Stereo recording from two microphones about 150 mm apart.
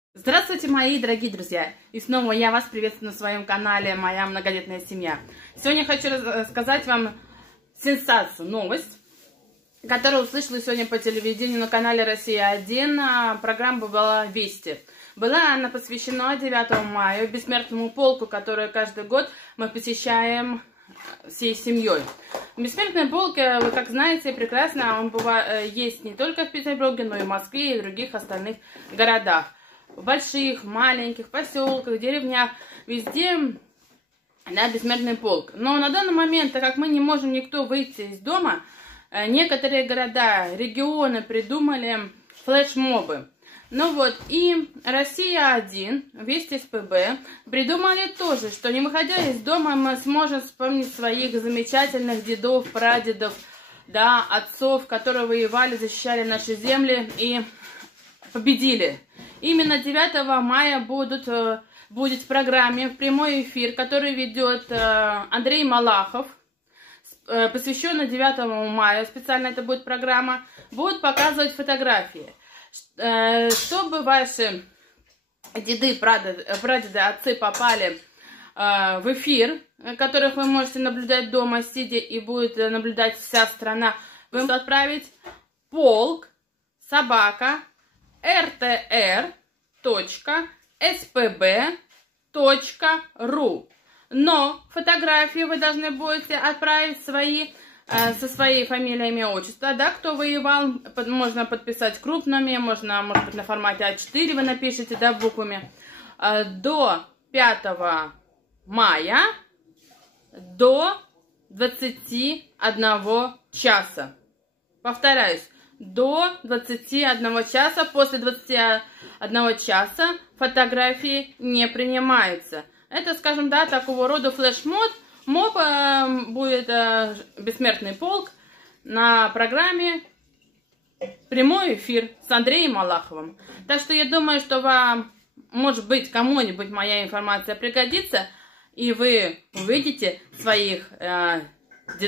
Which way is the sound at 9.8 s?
15° right (ahead or behind).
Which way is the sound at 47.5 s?
15° right (ahead or behind).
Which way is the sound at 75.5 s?
10° right (ahead or behind).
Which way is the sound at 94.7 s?
10° right (ahead or behind).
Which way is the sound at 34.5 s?
10° right (ahead or behind).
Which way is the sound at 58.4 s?
10° right (ahead or behind).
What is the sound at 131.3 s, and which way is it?
Speech, 10° right (ahead or behind).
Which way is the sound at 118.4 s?
15° right (ahead or behind).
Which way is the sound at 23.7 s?
15° right (ahead or behind).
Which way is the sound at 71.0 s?
15° right (ahead or behind).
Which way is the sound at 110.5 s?
10° right (ahead or behind).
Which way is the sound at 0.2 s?
10° right (ahead or behind).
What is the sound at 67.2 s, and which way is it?
Speech, 10° right (ahead or behind).